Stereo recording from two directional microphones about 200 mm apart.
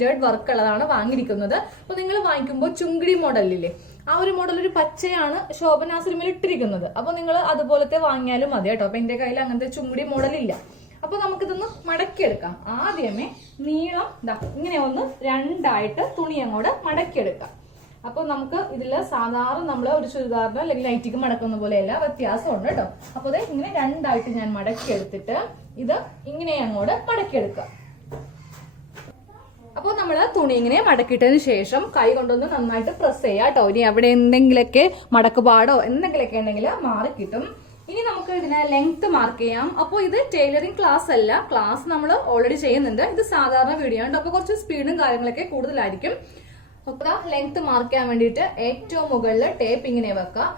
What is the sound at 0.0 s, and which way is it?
A woman's voice, 50° left (ahead or behind).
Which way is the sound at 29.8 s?
50° left (ahead or behind).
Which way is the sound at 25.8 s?
30° left (ahead or behind).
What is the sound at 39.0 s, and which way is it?
A woman's voice, 55° left (ahead or behind).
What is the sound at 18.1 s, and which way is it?
A woman's voice, 30° left (ahead or behind).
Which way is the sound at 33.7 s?
50° left (ahead or behind).